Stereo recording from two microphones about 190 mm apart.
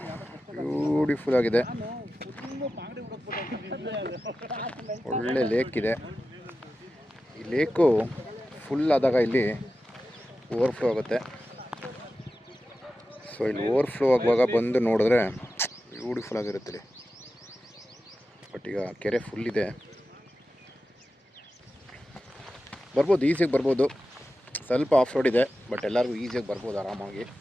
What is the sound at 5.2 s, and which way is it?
Speech, 10° left (ahead or behind).